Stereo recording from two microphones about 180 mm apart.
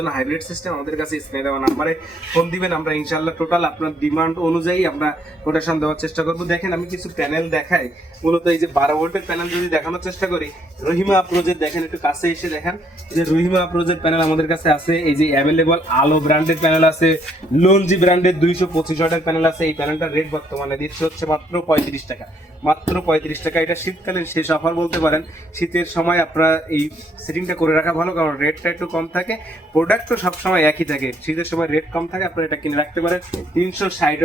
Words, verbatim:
Hybrid system আমাদের কাছে স্ক্রিনে দেওয়া নাম্বারে ফোন দিবেন, আমরা ইনশাআল্লাহ টোটাল আপনার ডিমান্ড অনুযায়ী আমরা কোটেশন দেওয়ার চেষ্টা করব। দেখেন আমি কিছু প্যানেল দেখাই, মূলত এই যে বারো ভোল্টের প্যানেল যদি দেখানোর চেষ্টা করি, রহিমা আপ্রোজের দেখেন, একটু কাছে এসে দেখেন যে রহিমা আপ্রোজের প্যানেল আমাদের কাছে আছে। এই যে অ্যাভেলেবল আলো ব্র্যান্ডের প্যানেল আছে, লনজি ব্র্যান্ডের দুইশো পঁচিশ ওয়াটের প্যানেল আছে। এই প্যানেলটার রেট বর্তমানে দিচ্ছে হচ্ছে মাত্র পঁয়ত্রিশ টাকা, মাত্র পঁয়ত্রিশ টাকা। এটা শীতকালীন শেষ অফার বলতে পারেন, শীতের সময় আপনারা এই সেটিংটা করে রাখা ভালো, কারণ রেটটা একটু কম থাকে, প্রোডাক্টও সবসময় একই থাকে, শীতের সময় রেট কম থাকে, আপনারা এটা কিনে রাখতে পারেন তিনশো ষাট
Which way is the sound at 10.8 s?
15° left (ahead or behind).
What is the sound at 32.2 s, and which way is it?
Speech, 25° left (ahead or behind).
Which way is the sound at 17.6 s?
40° left (ahead or behind).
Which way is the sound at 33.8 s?
5° left (ahead or behind).